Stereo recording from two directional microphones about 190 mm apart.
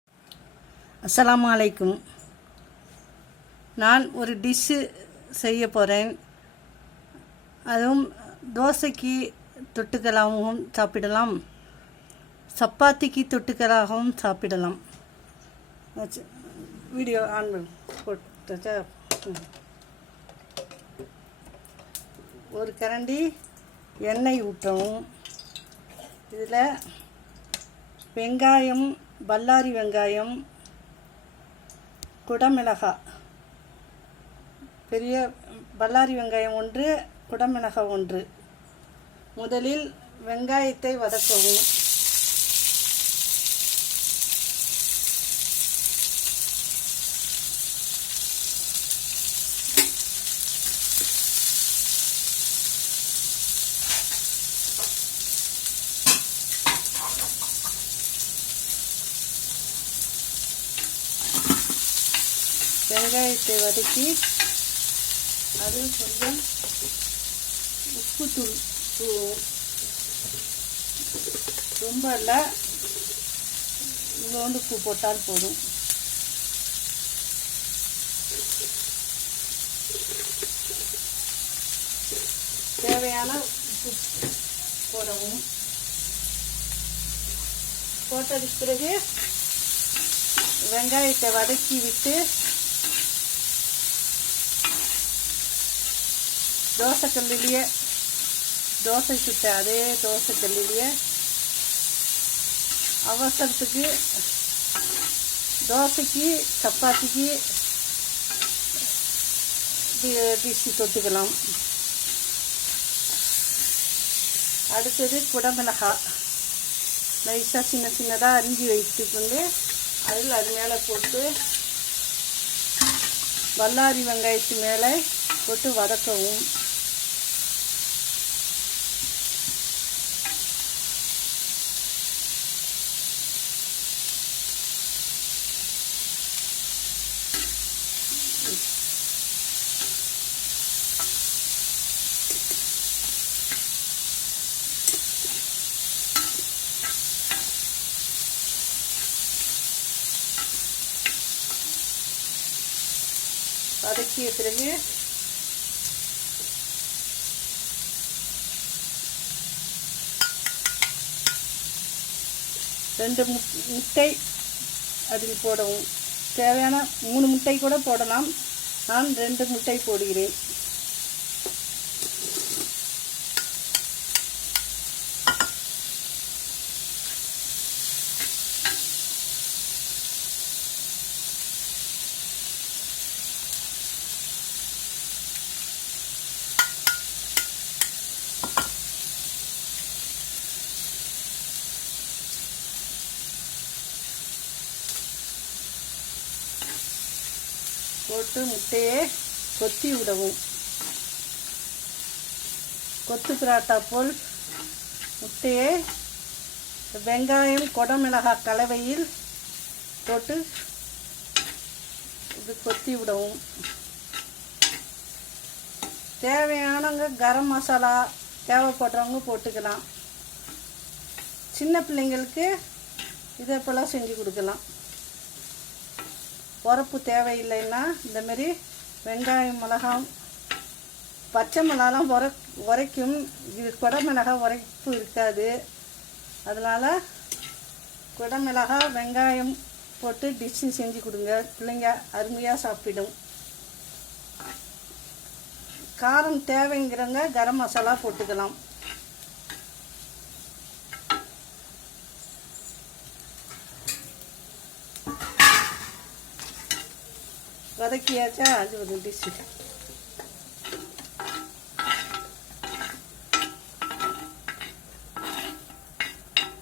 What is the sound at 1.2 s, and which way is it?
Speech, 10° right (ahead or behind).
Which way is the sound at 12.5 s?
5° left (ahead or behind).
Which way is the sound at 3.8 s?
Centre (ahead or behind).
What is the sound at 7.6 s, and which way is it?
A woman's voice, 5° right (ahead or behind).